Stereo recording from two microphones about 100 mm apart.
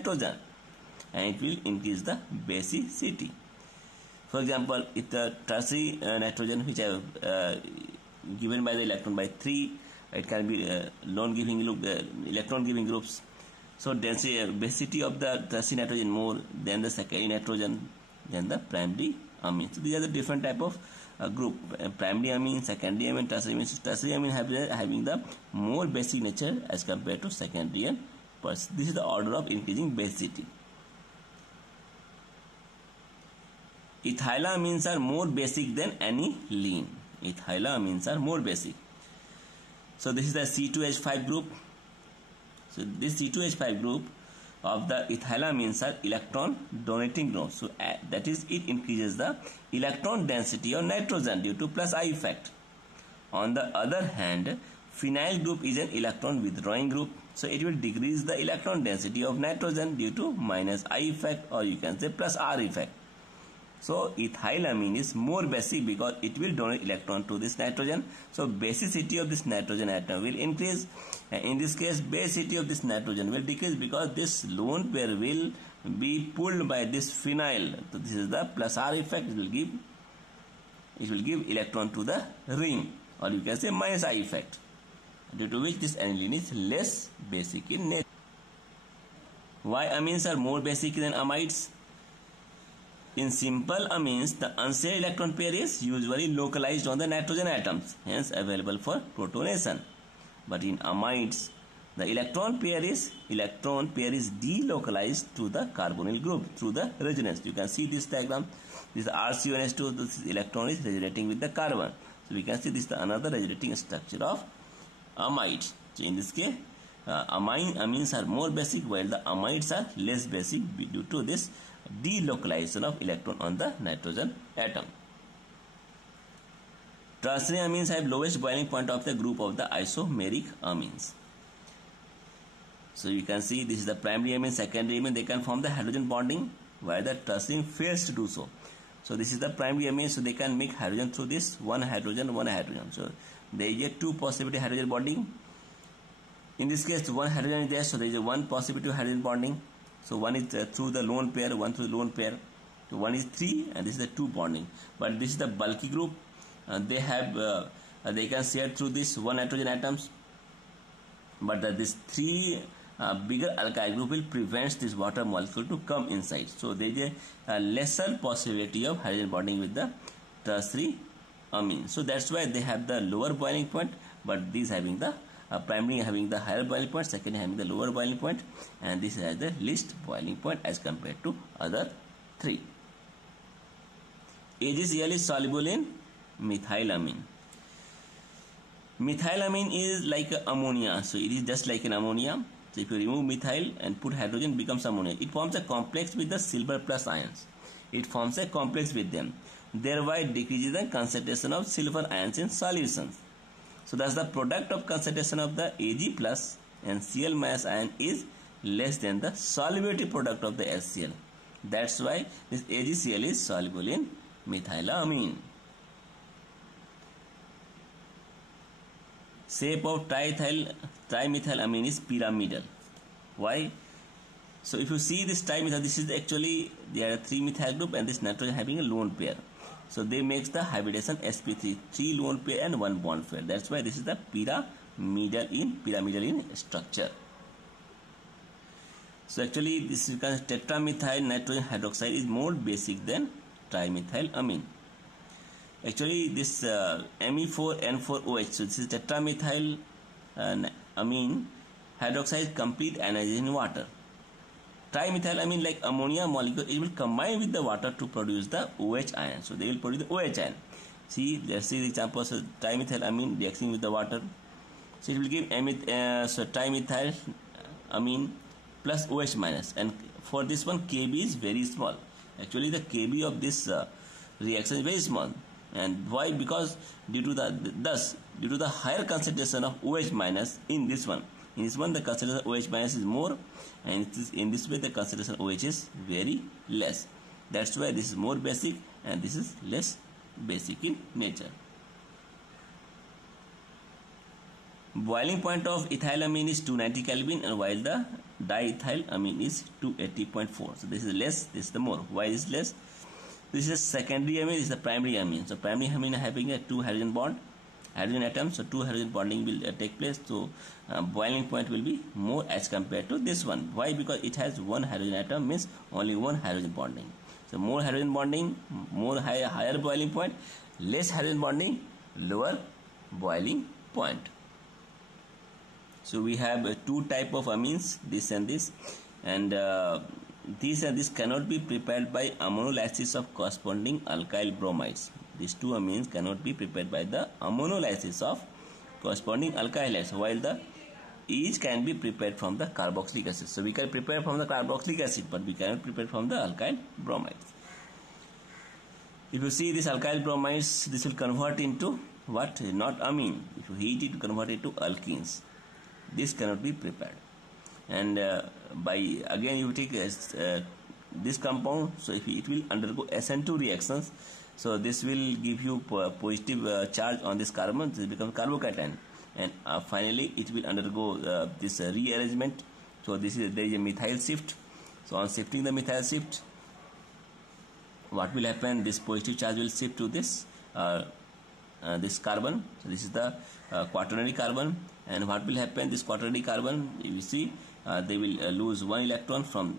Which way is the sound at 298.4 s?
25° right (ahead or behind).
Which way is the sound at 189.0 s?
25° right (ahead or behind).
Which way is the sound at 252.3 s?
30° right (ahead or behind).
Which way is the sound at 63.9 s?
25° right (ahead or behind).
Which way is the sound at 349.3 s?
35° right (ahead or behind).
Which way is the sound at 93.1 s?
30° right (ahead or behind).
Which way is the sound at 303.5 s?
30° right (ahead or behind).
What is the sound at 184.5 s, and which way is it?
A man's voice, 30° right (ahead or behind).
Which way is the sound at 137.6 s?
30° right (ahead or behind).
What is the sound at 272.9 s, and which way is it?
Speech, 35° right (ahead or behind).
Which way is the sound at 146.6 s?
35° right (ahead or behind).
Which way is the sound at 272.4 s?
55° right (ahead or behind).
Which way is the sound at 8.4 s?
45° right (ahead or behind).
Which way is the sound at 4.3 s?
30° right (ahead or behind).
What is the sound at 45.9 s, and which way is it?
Speech, 25° right (ahead or behind).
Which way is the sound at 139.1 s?
25° right (ahead or behind).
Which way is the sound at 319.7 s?
40° right (ahead or behind).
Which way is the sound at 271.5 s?
30° right (ahead or behind).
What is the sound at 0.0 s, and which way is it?
Speech, 30° right (ahead or behind).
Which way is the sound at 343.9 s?
35° right (ahead or behind).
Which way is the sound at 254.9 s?
25° right (ahead or behind).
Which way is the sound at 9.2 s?
25° right (ahead or behind).